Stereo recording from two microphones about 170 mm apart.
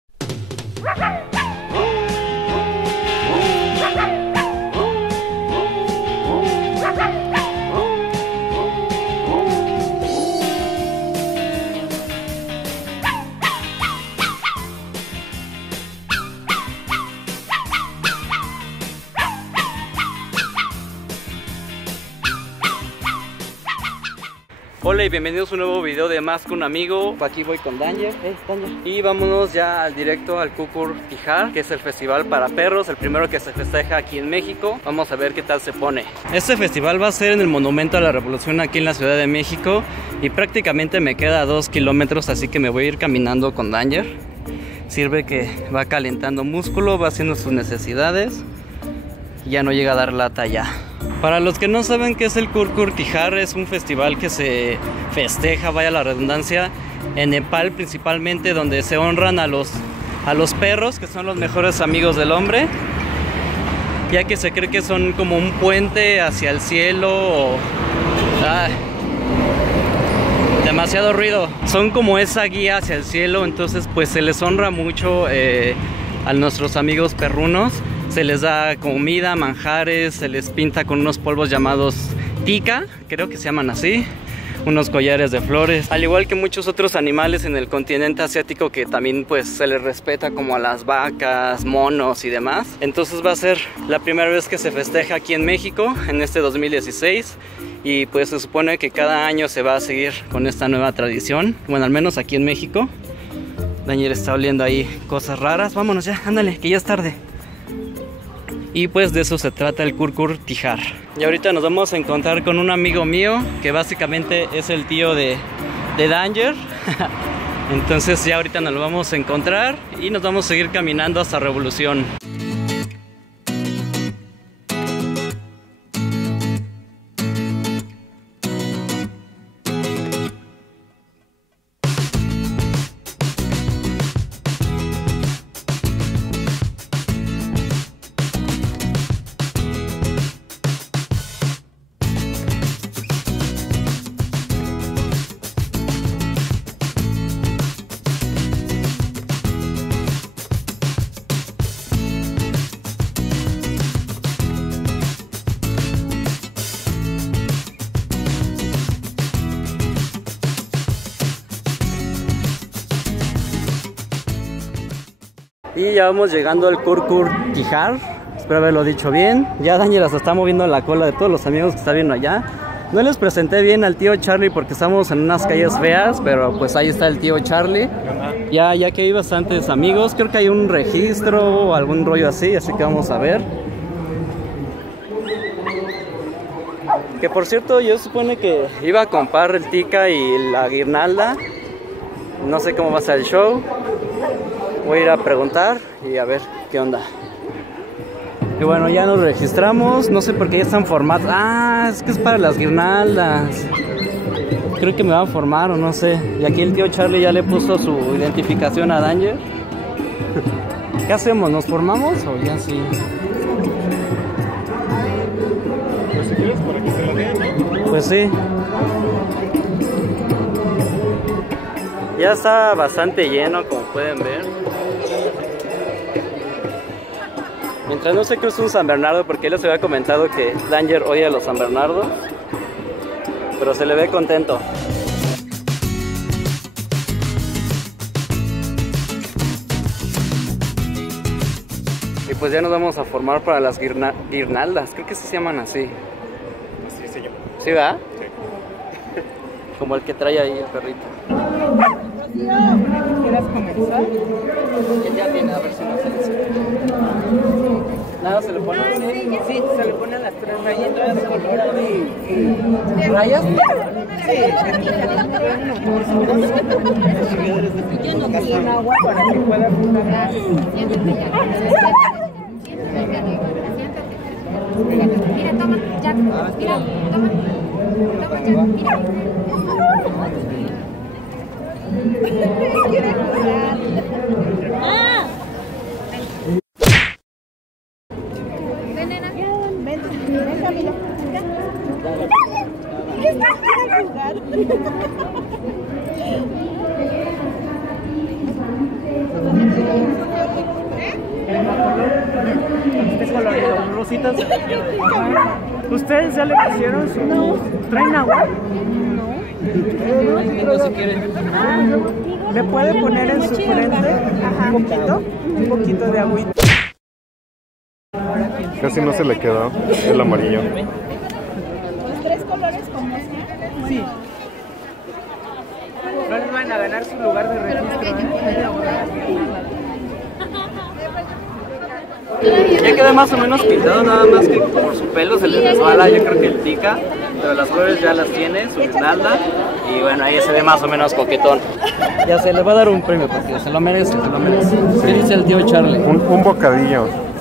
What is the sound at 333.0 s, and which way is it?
Speech, 10° right (ahead or behind).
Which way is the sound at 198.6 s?
15° right (ahead or behind).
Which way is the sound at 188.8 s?
Centre (ahead or behind).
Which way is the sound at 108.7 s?
Centre (ahead or behind).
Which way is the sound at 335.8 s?
10° right (ahead or behind).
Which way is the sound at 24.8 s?
Centre (ahead or behind).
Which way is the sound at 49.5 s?
Centre (ahead or behind).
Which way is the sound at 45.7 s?
5° left (ahead or behind).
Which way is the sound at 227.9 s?
30° right (ahead or behind).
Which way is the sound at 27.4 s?
35° right (ahead or behind).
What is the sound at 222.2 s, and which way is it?
Speech, 15° right (ahead or behind).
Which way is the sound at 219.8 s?
55° left (ahead or behind).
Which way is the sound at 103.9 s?
Centre (ahead or behind).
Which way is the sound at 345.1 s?
25° right (ahead or behind).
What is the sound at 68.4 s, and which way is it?
Speech, centre (ahead or behind).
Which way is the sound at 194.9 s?
15° right (ahead or behind).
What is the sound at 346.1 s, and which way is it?
Speech, 10° right (ahead or behind).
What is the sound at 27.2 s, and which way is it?
Speech, 20° right (ahead or behind).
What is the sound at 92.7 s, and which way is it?
Speech, centre (ahead or behind).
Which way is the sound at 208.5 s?
5° right (ahead or behind).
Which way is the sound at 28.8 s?
25° right (ahead or behind).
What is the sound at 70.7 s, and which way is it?
Speech, centre (ahead or behind).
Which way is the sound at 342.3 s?
15° right (ahead or behind).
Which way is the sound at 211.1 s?
15° right (ahead or behind).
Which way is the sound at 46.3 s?
5° left (ahead or behind).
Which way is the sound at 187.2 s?
15° right (ahead or behind).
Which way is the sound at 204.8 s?
30° right (ahead or behind).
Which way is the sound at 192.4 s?
15° right (ahead or behind).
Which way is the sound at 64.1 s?
Centre (ahead or behind).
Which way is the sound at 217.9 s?
15° right (ahead or behind).